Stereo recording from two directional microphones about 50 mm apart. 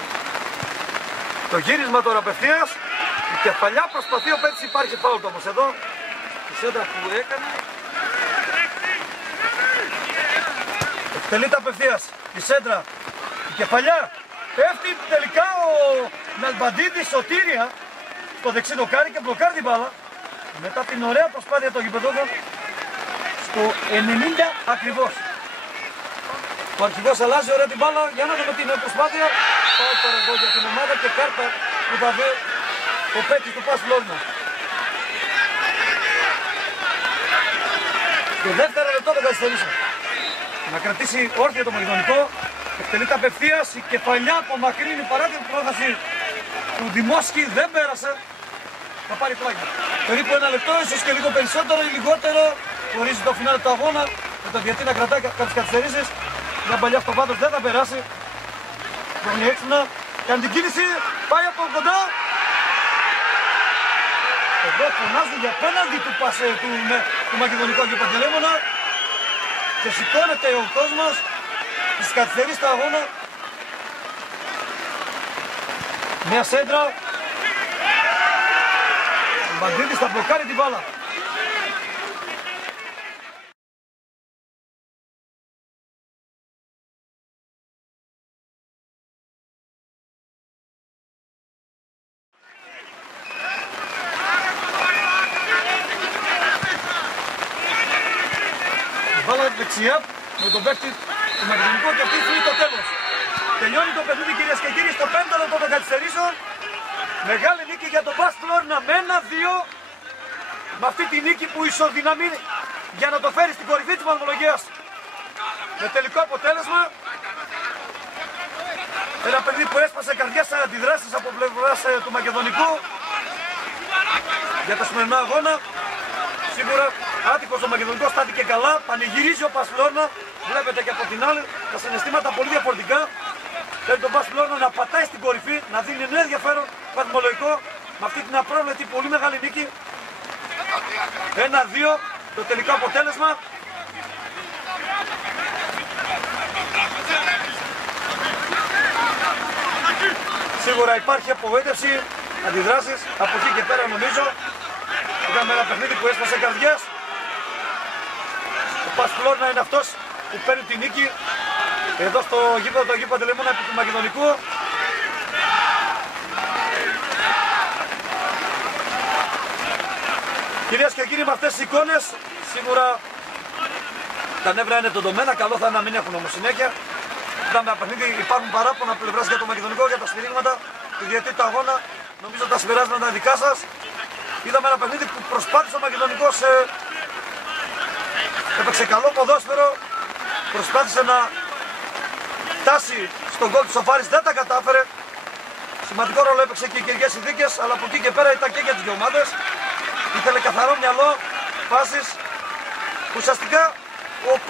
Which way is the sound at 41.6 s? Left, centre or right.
Centre.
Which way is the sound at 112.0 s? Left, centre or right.
Right.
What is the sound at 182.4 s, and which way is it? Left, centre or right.
Speech, right.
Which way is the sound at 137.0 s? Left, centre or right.
Right.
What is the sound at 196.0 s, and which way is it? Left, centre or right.
Speech, centre.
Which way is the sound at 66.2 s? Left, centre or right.
Centre.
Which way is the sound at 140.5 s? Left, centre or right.
Centre.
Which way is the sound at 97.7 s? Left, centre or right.
Centre.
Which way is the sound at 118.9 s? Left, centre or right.
Centre.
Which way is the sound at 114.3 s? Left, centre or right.
Right.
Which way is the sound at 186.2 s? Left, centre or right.
Right.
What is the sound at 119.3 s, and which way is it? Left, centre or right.
Speech, right.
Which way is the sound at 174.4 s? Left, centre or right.
Right.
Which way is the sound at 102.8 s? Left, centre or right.
Left.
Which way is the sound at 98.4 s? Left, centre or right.
Left.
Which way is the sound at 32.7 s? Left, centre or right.
Centre.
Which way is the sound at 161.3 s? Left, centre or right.
Centre.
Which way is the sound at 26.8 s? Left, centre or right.
Right.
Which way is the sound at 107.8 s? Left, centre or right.
Right.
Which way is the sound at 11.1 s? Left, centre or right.
Right.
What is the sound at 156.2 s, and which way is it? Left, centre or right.
Speech, centre.